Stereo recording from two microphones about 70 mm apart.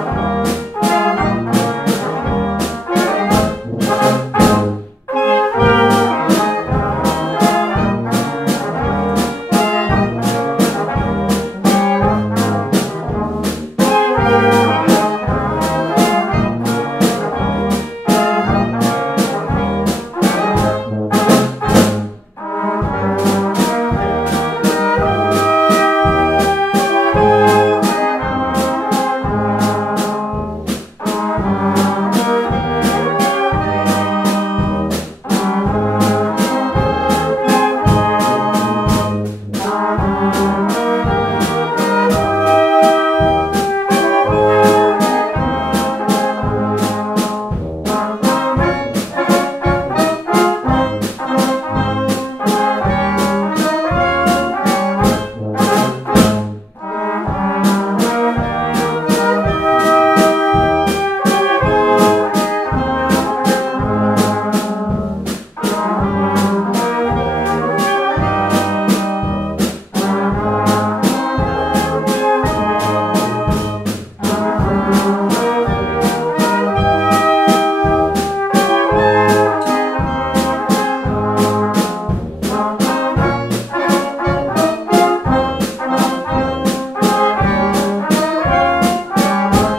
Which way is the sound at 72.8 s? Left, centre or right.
Centre.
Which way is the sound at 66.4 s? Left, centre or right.
Centre.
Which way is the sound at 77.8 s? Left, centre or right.
Centre.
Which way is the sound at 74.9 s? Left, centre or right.
Centre.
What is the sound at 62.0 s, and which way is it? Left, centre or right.
Music, centre.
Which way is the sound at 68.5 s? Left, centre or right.
Centre.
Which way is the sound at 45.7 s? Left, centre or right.
Centre.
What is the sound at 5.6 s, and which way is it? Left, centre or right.
Brass instrument, centre.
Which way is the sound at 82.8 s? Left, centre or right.
Centre.